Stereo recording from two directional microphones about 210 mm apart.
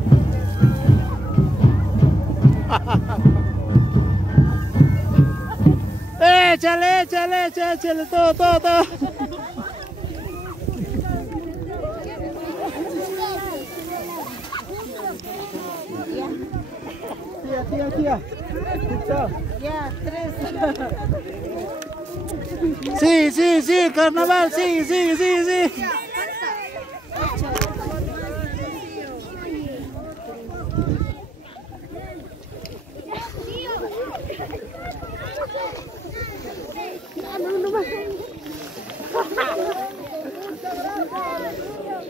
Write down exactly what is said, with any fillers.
Eh, échale, échale, échale, échale, todo, todo, todo. Tía, tía, tía. Ya, tres. Sí, sí, sí, carnaval, sí, sí, sí, sí.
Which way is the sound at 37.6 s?
5° right (ahead or behind).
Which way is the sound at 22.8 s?
Centre (ahead or behind).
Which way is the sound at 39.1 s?
5° right (ahead or behind).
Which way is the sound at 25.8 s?
50° right (ahead or behind).